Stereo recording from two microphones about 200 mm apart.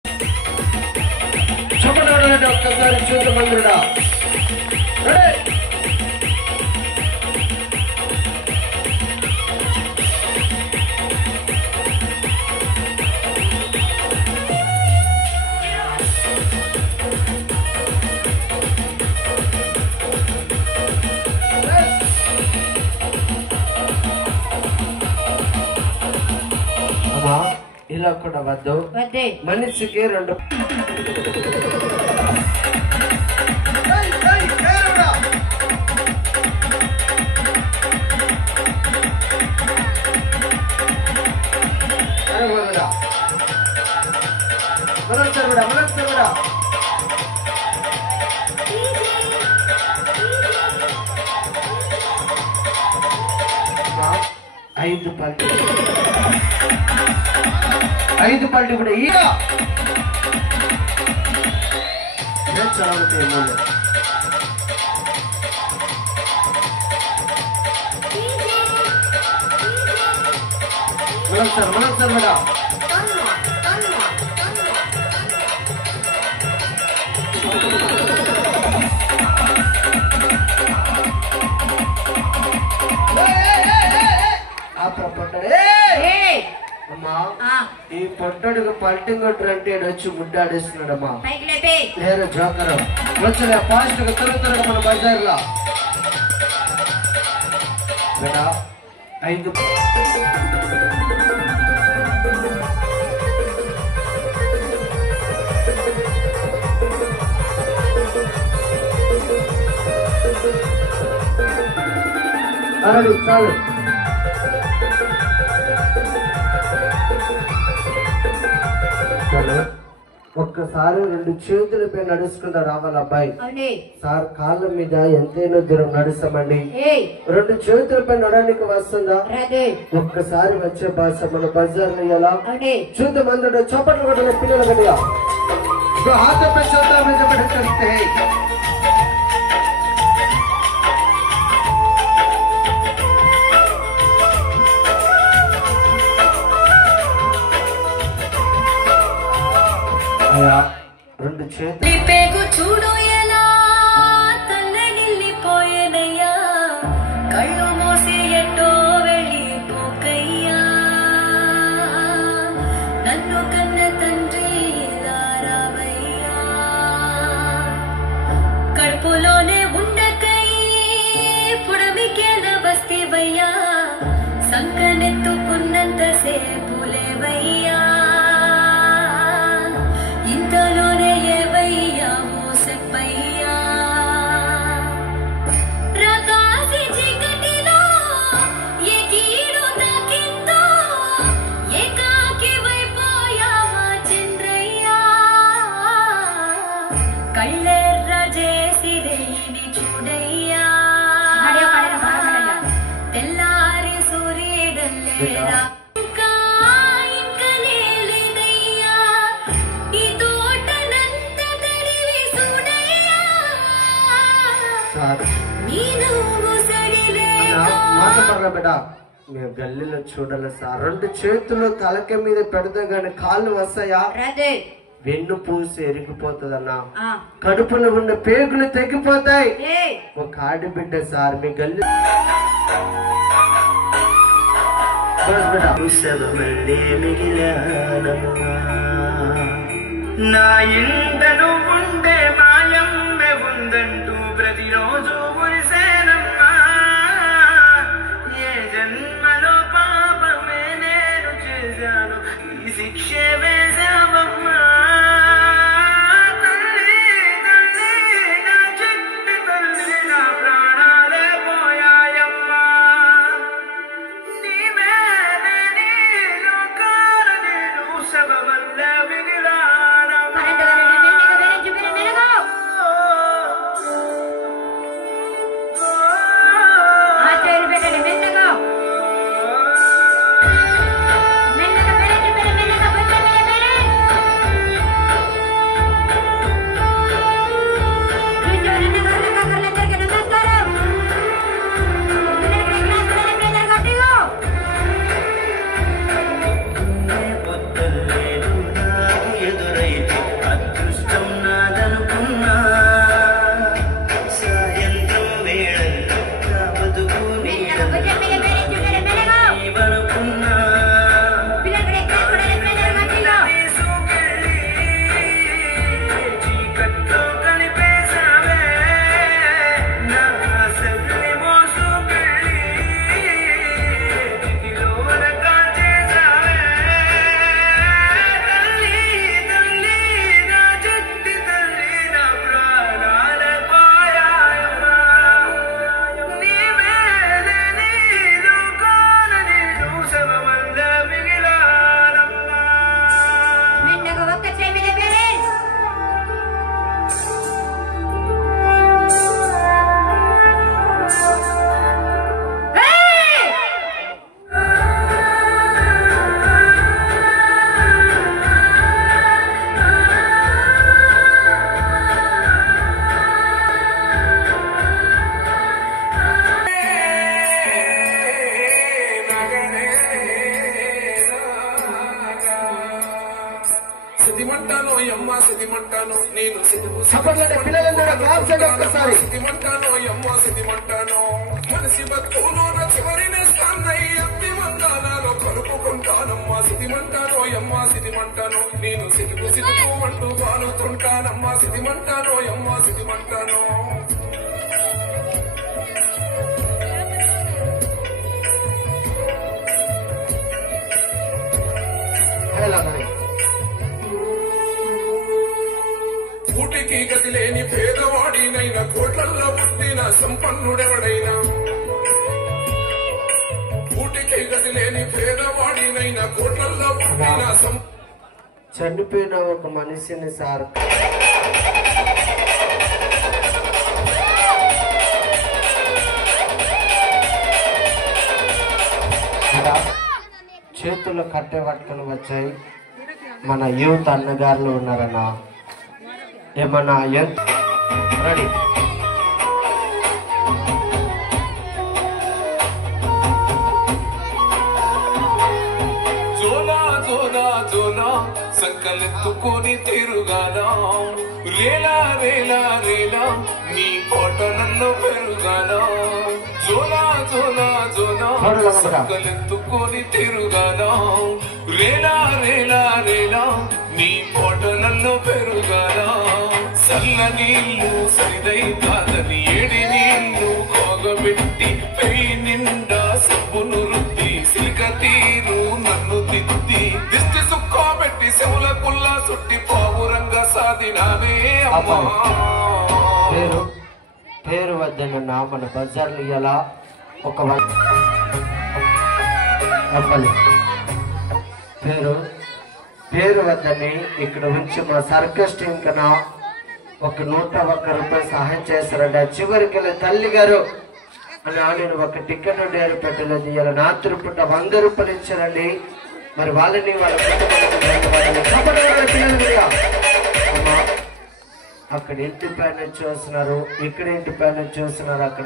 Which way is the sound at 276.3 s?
65° right (ahead or behind).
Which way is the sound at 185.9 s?
75° right (ahead or behind).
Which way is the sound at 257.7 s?
65° right (ahead or behind).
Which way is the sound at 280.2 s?
65° right (ahead or behind).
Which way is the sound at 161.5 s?
75° right (ahead or behind).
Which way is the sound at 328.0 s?
60° right (ahead or behind).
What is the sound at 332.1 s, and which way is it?
Music, 60° right (ahead or behind).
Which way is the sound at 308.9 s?
60° right (ahead or behind).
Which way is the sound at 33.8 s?
60° right (ahead or behind).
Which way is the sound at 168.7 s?
75° right (ahead or behind).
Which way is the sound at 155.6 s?
90° right.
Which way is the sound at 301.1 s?
70° right (ahead or behind).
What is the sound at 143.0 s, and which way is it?
Music, 70° right (ahead or behind).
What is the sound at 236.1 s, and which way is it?
Music, 75° right (ahead or behind).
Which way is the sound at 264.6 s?
65° right (ahead or behind).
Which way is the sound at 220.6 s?
70° right (ahead or behind).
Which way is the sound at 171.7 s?
70° right (ahead or behind).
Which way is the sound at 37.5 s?
75° right (ahead or behind).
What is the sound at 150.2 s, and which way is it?
Music, 30° left (ahead or behind).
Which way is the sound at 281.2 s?
65° right (ahead or behind).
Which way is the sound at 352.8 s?
65° right (ahead or behind).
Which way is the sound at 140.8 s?
70° right (ahead or behind).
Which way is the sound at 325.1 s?
55° right (ahead or behind).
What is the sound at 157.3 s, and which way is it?
Music, 70° right (ahead or behind).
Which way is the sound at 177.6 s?
70° right (ahead or behind).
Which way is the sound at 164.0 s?
70° right (ahead or behind).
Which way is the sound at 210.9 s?
70° right (ahead or behind).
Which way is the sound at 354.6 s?
65° right (ahead or behind).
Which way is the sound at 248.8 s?
70° right (ahead or behind).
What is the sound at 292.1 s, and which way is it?
Music, 65° right (ahead or behind).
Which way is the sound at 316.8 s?
65° right (ahead or behind).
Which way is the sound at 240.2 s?
80° right.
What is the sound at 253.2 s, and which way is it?
Music, 65° right (ahead or behind).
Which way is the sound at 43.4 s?
75° right (ahead or behind).